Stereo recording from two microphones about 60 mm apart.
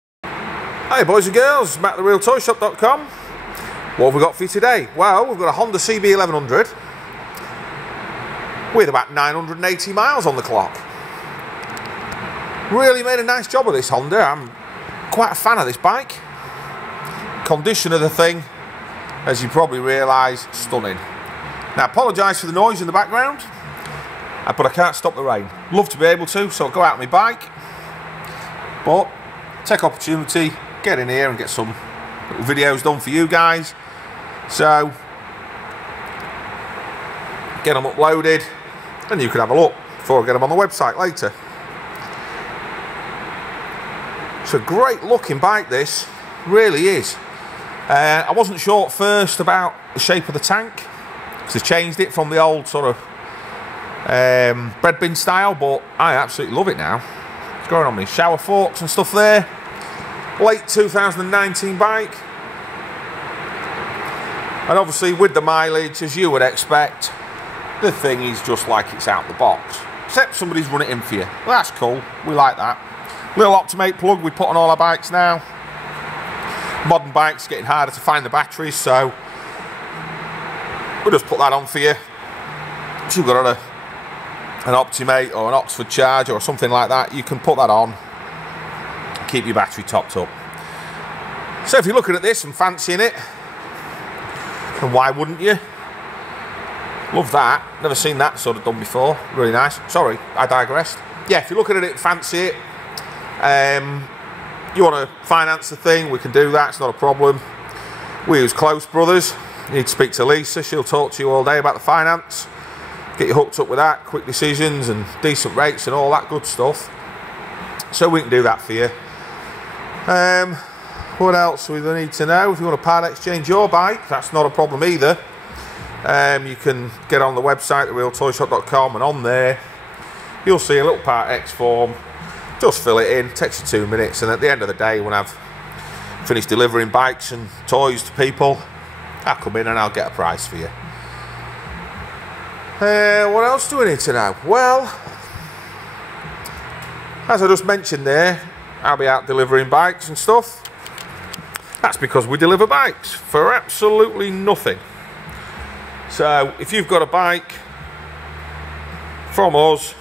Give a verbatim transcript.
Hey boys and girls, Matt the Real Toy Shop dot com. What have we got for you today? Well, we've got a Honda C B eleven hundred with about nine hundred and eighty miles on the clock. Really made a nice job of this Honda. I'm quite a fan of this bike. Condition of the thing, as you probably realise, stunning. Now, I apologise for the noise in the background, but I can't stop the rain. Love to be able to, so I'll go out on my bike, but take opportunity, get in here and get some little videos done for you guys. So, get them uploaded, and you can have a look before I get them on the website later. It's a great looking bike, this really is. Uh, I wasn't sure at first about the shape of the tank, because they changed it from the old sort of um, bread bin style, but I absolutely love it now. It's going on me shower forks and stuff there. Late two thousand nineteen bike, and obviously with the mileage, as you would expect, the thing is just like it's out the box, except somebody's run it in for you. Well, that's cool, we like that. Little Optimate plug we put on all our bikes now. Modern bikes getting harder to find the batteries, so we'll just put that on for you. If you've got a, an Optimate or an Oxford Charge or something like that, you can put that on, keep your battery topped up. So if you're looking at this and fancying it, then why wouldn't you? Love that. Never seen that sort of done before. Really nice. Sorry, I digressed. Yeah, if you're looking at it, fancy it, um, you want to finance the thing, we can do that. It's not a problem. We use Close Brothers. You need to speak to Lisa. She'll talk to you all day about the finance. Get you hooked up with that. Quick decisions and decent rates and all that good stuff. So we can do that for you. Um, what else do we need to know? If you want to part exchange your bike, that's not a problem either. Um, you can get on the website, the real toy shop dot com, and on there you'll see a little part X form. Just fill it in, takes you two minutes, and at the end of the day, when I've finished delivering bikes and toys to people, I'll come in and I'll get a price for you. Uh, what else do we need to know? Well, as I just mentioned there, I'll be out delivering bikes and stuff. That's because we deliver bikes for absolutely nothing. So if you've got a bike from us,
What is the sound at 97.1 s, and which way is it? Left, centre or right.
Speech, centre.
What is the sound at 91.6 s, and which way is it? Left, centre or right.
Speech, centre.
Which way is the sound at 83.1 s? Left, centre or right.
Centre.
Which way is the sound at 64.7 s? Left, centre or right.
Centre.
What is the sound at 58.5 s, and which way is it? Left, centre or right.
A man's voice, centre.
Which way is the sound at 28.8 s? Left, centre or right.
Centre.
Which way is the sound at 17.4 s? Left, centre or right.
Centre.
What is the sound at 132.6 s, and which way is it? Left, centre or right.
Speech, centre.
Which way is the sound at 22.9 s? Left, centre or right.
Centre.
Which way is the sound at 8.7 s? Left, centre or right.
Centre.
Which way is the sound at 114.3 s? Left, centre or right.
Centre.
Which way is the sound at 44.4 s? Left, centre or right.
Centre.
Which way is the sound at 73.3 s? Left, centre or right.
Centre.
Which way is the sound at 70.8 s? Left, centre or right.
Centre.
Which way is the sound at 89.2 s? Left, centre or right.
Centre.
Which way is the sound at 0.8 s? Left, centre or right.
Centre.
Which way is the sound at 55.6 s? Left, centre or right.
Centre.